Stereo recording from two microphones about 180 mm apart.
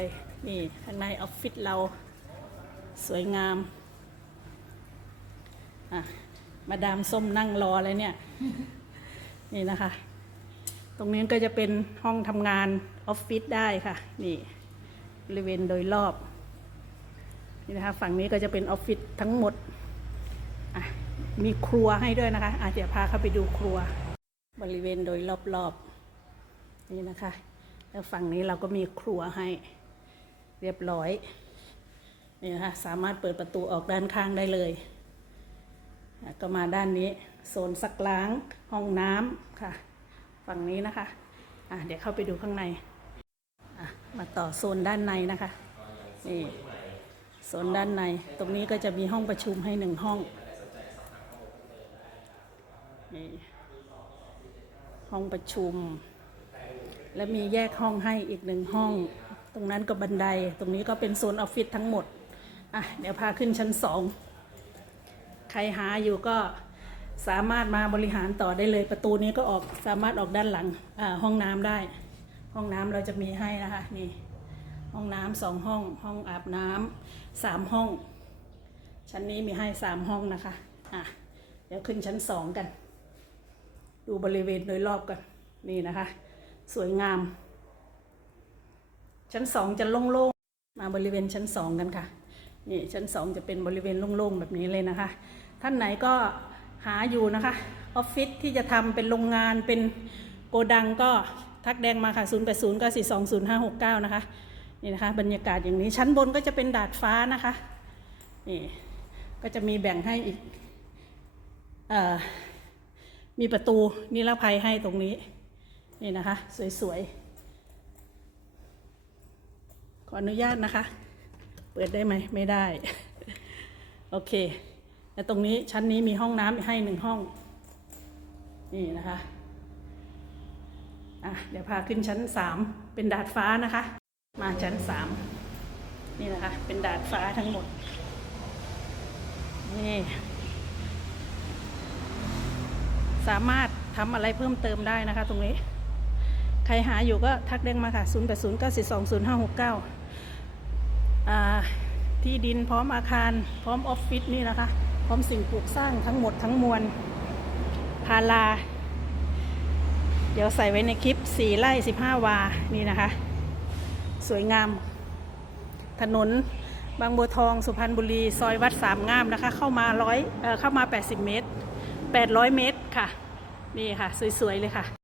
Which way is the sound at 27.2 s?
20° right (ahead or behind).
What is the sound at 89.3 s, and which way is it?
Speech, 5° right (ahead or behind).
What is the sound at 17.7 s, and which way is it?
A woman's voice, 10° right (ahead or behind).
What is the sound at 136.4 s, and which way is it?
Speech, centre (ahead or behind).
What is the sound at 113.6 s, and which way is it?
A woman's voice, 35° right (ahead or behind).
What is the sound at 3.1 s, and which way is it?
A woman's voice, 25° right (ahead or behind).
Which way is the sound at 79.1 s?
20° right (ahead or behind).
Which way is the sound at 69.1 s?
30° right (ahead or behind).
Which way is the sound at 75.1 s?
30° right (ahead or behind).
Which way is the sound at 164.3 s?
15° right (ahead or behind).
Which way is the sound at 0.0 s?
20° right (ahead or behind).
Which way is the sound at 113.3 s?
25° right (ahead or behind).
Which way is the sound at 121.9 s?
35° right (ahead or behind).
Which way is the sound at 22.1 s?
10° right (ahead or behind).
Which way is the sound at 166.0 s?
20° right (ahead or behind).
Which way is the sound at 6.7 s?
30° right (ahead or behind).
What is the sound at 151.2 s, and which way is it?
Speech, 10° left (ahead or behind).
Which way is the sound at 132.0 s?
5° right (ahead or behind).